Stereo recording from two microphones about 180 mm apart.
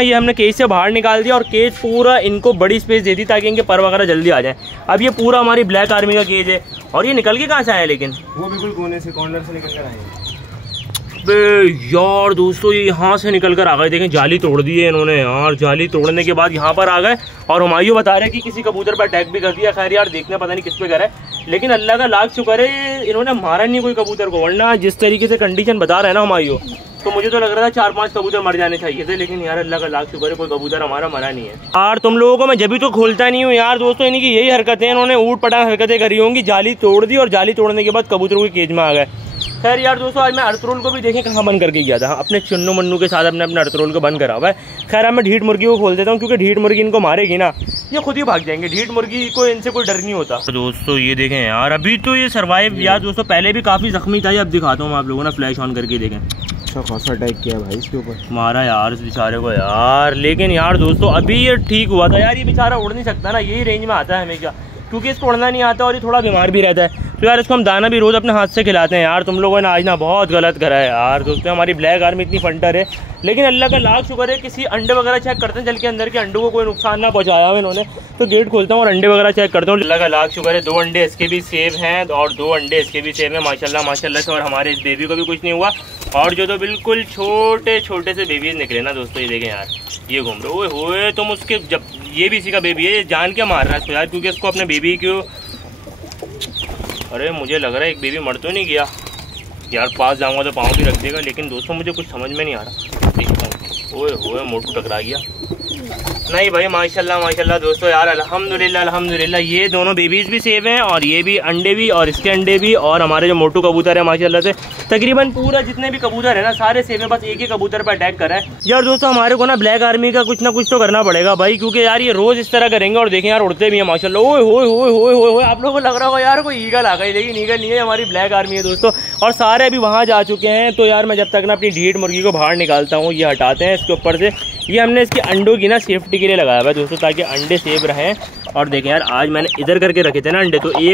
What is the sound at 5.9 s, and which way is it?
Speech, 15° left (ahead or behind).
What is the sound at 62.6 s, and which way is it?
Speech, 10° left (ahead or behind).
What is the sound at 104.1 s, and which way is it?
Speech, 5° left (ahead or behind).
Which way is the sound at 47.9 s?
5° left (ahead or behind).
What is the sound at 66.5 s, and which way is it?
Speech, 30° right (ahead or behind).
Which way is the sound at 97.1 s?
5° right (ahead or behind).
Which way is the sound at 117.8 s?
Centre (ahead or behind).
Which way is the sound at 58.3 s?
25° left (ahead or behind).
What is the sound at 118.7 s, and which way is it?
Speech, 15° right (ahead or behind).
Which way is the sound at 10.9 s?
5° left (ahead or behind).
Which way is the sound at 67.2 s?
5° right (ahead or behind).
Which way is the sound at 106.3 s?
5° right (ahead or behind).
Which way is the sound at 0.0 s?
Centre (ahead or behind).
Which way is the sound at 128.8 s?
5° right (ahead or behind).